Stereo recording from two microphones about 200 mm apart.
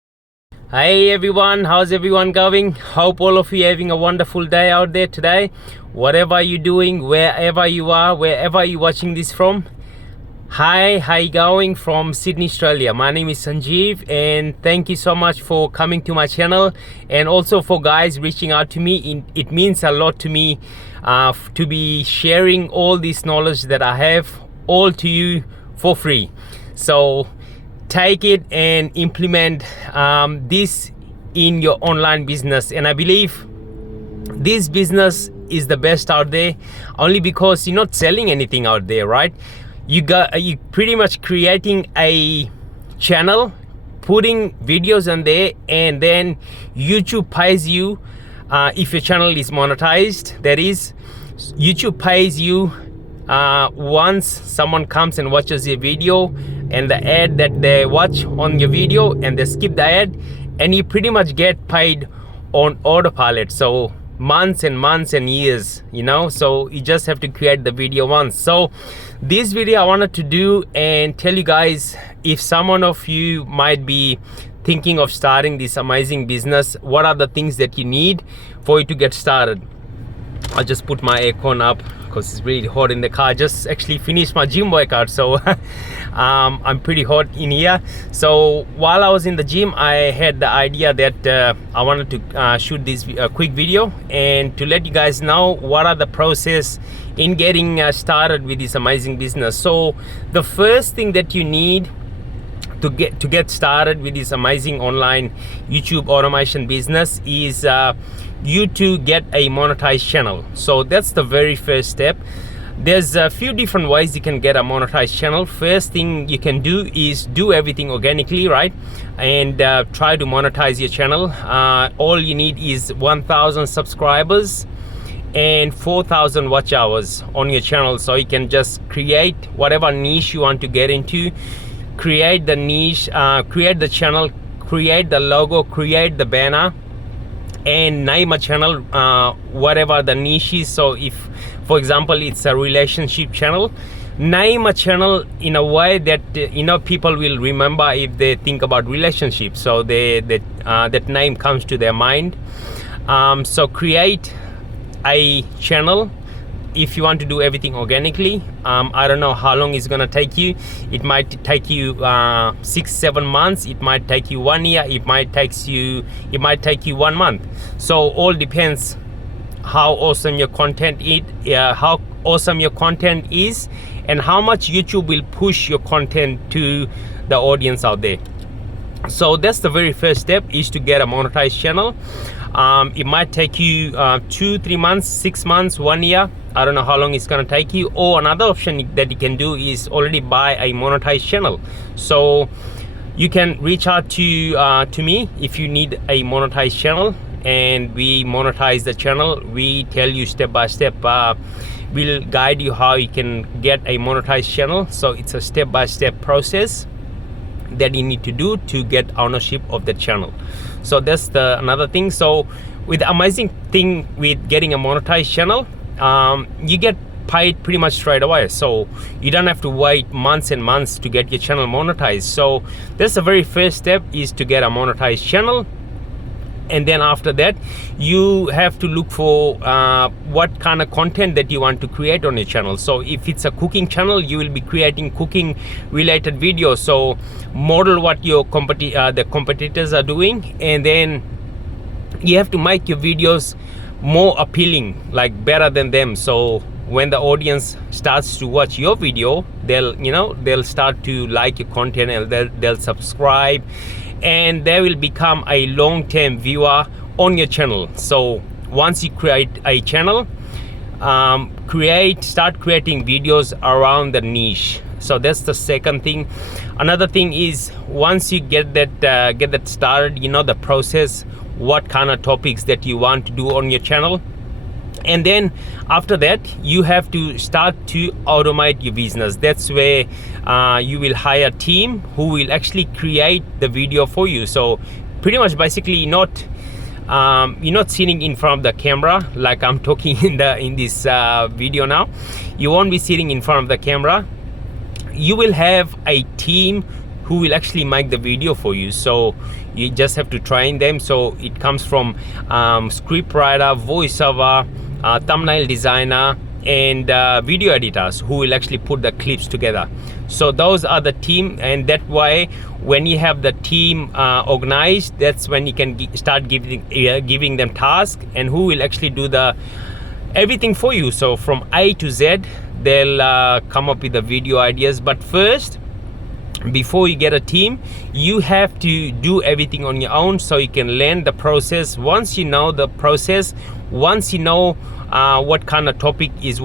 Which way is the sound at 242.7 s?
15° left (ahead or behind).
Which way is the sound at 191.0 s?
10° right (ahead or behind).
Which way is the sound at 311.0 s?
10° right (ahead or behind).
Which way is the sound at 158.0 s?
15° left (ahead or behind).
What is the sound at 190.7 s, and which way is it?
Speech, 10° left (ahead or behind).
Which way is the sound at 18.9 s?
15° right (ahead or behind).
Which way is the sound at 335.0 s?
10° right (ahead or behind).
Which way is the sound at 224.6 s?
15° left (ahead or behind).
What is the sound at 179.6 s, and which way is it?
Speech, 10° right (ahead or behind).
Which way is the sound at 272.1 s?
10° right (ahead or behind).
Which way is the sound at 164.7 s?
15° left (ahead or behind).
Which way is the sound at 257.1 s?
10° right (ahead or behind).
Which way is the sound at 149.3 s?
15° right (ahead or behind).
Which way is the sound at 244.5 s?
10° right (ahead or behind).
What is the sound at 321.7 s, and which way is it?
Speech, 10° right (ahead or behind).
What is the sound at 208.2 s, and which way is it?
Speech, 15° left (ahead or behind).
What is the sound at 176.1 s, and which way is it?
Speech, 10° right (ahead or behind).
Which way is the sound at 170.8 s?
15° right (ahead or behind).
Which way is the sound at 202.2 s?
10° right (ahead or behind).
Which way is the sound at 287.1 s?
10° right (ahead or behind).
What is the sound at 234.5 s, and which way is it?
A man's voice, 15° right (ahead or behind).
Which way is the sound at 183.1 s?
10° right (ahead or behind).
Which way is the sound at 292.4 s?
10° right (ahead or behind).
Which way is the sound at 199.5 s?
15° right (ahead or behind).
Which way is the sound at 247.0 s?
10° right (ahead or behind).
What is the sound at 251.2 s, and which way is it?
Speech, 10° right (ahead or behind).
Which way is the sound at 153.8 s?
10° right (ahead or behind).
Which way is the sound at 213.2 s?
10° right (ahead or behind).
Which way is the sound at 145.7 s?
10° right (ahead or behind).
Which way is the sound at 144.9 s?
10° left (ahead or behind).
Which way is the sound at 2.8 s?
5° left (ahead or behind).